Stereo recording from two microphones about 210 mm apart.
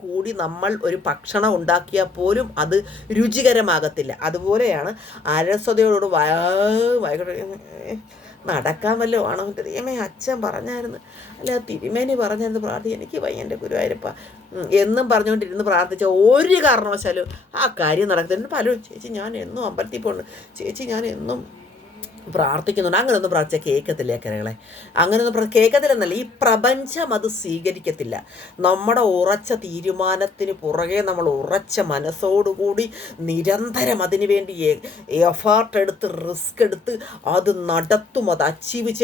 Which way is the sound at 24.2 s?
60° left (ahead or behind).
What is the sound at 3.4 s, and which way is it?
Speech, 10° right (ahead or behind).